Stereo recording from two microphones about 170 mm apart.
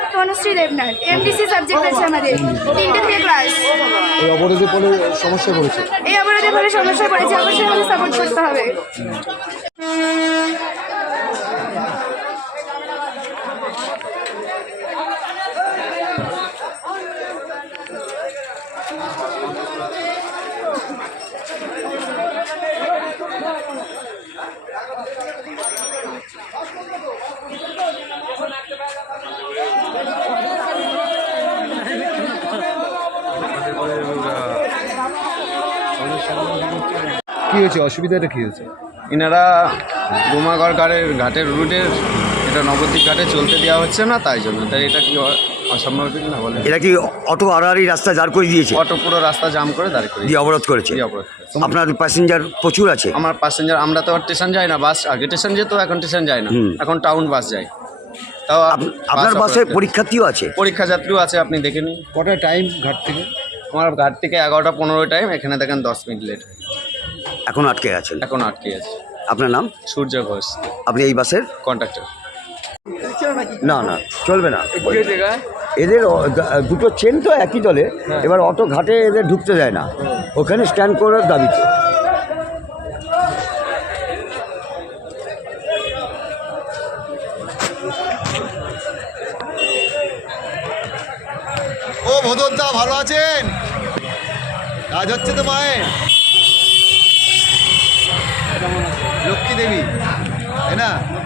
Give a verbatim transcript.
Tanushree Debnath MDC subject আছে আমাদের তিনটে থেকে ক্লাস। এই অবরোধের ফলে সমস্যা পড়েছে এই অবরোধের ফলে সমস্যা পড়েছে অবশ্যই আমাদের সাপোর্ট করতে হবে। কি হয়েছে অসুবিধাটা কি হয়েছে? এনারা বোমাগড় ঘাটের ঘাটের রুটের এটা নবদ্বীপ ঘাটে চলতে দেওয়া হচ্ছে না, তাই জন্য। তাই এটা কি অসম্ভব না বলে? এটা কি অটো আড়াআড়ি রাস্তা দাঁড় করে দিয়েছে? অটো পুরো রাস্তা জাম করে দাঁড় করে দিয়ে অবরোধ করেছে। অবরোধ। আপনার প্যাসেঞ্জার প্রচুর আছে? আমার প্যাসেঞ্জার, আমরা তো আর স্টেশন যাই না, বাস আগে স্টেশন যেত, এখন স্টেশন যায় না, এখন টাউন বাস যায়। তাও আপনার বাসে পরীক্ষার্থীও আছে? পরীক্ষা যাত্রীও আছে, আপনি দেখে নিন। কটা টাইম ঘাট থেকে? আমার ঘাট থেকে এগারোটা পনেরো টাইম, এখানে দেখেন দশ মিনিট লেট। এখন আটকে আছেন? এখন আটকে আছে। আপনার নাম? সূর্য ঘোষ। আপনি এই বাসের কন্ডাক্টর? না না চলবে না, এদের দুটো চেন তো একই দলে, এবার অটো ঘাটে এদের ঢুকতে দেয় না, ওখানে স্ট্যান্ড করার দাবিতে। ও ভদরদা ভালো আছেন? কাজ হচ্ছে তো মায়ের? লক্ষ্মী দেবী তাই না?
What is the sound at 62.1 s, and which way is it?
Speech, 65° right (ahead or behind).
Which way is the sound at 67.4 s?
10° left (ahead or behind).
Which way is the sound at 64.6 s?
5° right (ahead or behind).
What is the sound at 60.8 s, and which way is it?
A man's voice, 5° left (ahead or behind).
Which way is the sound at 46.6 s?
15° left (ahead or behind).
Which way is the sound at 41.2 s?
Centre (ahead or behind).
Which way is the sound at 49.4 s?
Centre (ahead or behind).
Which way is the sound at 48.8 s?
20° right (ahead or behind).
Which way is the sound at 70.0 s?
Centre (ahead or behind).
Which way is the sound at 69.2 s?
15° left (ahead or behind).